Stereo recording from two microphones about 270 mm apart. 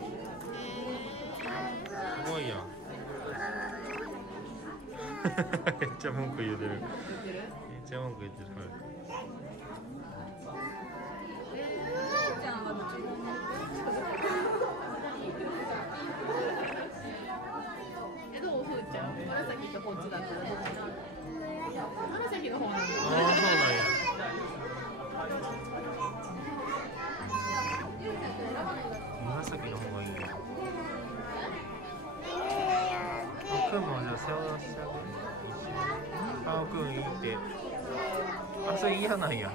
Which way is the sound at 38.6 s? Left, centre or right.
Centre.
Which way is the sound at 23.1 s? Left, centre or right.
Left.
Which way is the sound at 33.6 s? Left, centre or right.
Centre.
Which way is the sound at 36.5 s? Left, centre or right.
Centre.